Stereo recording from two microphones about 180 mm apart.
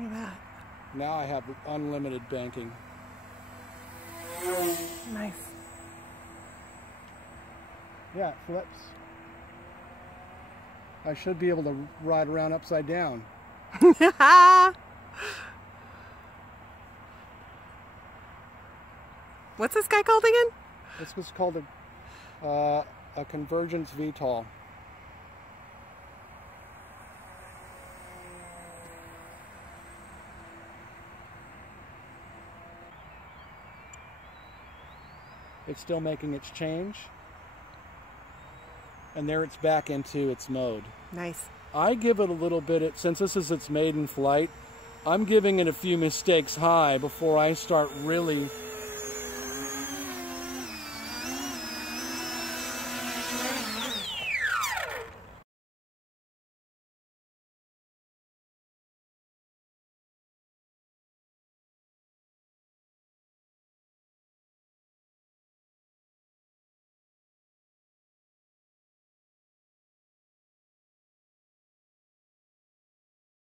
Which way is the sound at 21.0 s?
45° left (ahead or behind).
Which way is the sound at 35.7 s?
50° left (ahead or behind).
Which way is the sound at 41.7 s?
30° left (ahead or behind).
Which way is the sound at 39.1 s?
40° left (ahead or behind).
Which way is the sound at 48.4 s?
10° right (ahead or behind).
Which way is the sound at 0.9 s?
35° left (ahead or behind).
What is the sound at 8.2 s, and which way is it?
Speech, 45° left (ahead or behind).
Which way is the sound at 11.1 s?
60° left (ahead or behind).